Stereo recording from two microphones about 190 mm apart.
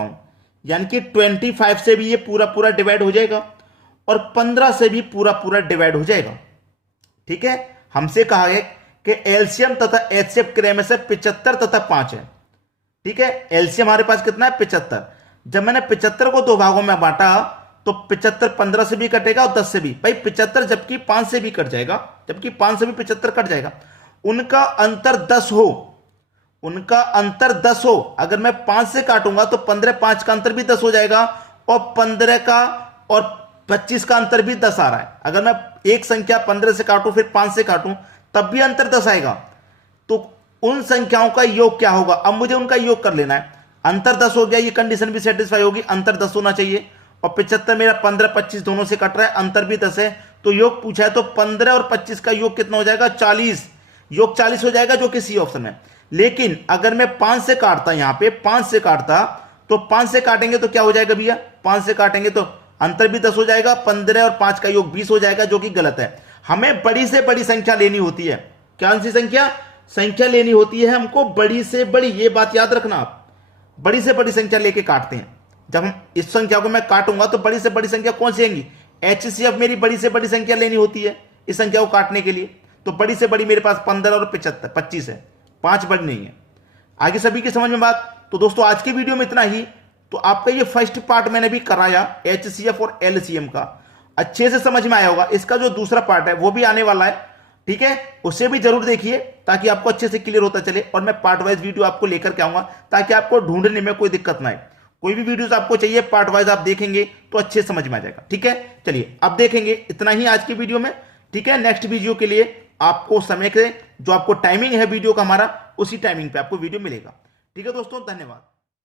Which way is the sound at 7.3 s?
20° left (ahead or behind).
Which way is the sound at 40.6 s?
20° left (ahead or behind).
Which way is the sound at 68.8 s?
30° left (ahead or behind).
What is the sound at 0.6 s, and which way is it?
Speech, 25° left (ahead or behind).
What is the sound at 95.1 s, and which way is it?
A man's voice, 20° left (ahead or behind).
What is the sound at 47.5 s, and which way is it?
A man's voice, 20° left (ahead or behind).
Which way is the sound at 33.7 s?
25° left (ahead or behind).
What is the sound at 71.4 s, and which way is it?
Speech, 30° left (ahead or behind).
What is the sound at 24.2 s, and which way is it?
A man's voice, 20° left (ahead or behind).